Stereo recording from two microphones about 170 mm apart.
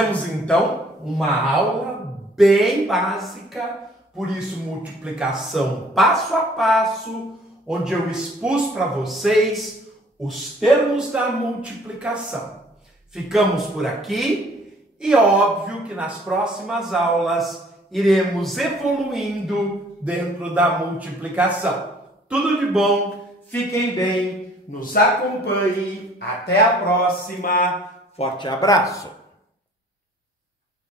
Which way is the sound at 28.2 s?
25° left (ahead or behind).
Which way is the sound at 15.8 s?
5° right (ahead or behind).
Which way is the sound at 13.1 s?
Centre (ahead or behind).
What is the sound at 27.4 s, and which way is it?
Mantra, 50° left (ahead or behind).